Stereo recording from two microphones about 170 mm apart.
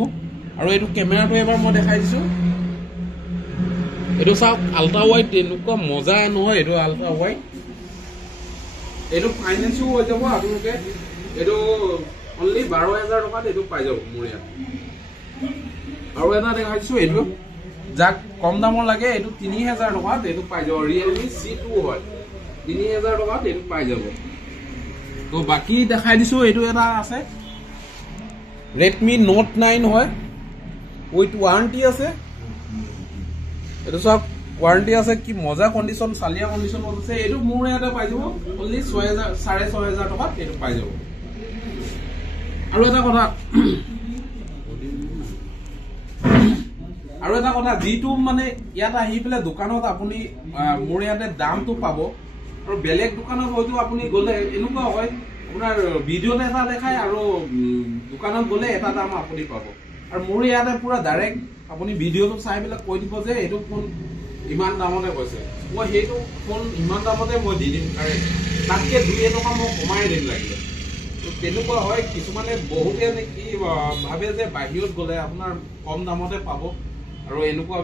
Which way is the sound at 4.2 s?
55° left (ahead or behind).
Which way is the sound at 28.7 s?
45° left (ahead or behind).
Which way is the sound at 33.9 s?
15° left (ahead or behind).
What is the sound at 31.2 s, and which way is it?
A man's voice, 25° left (ahead or behind).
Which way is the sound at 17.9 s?
Centre (ahead or behind).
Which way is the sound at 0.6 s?
45° left (ahead or behind).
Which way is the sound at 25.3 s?
25° left (ahead or behind).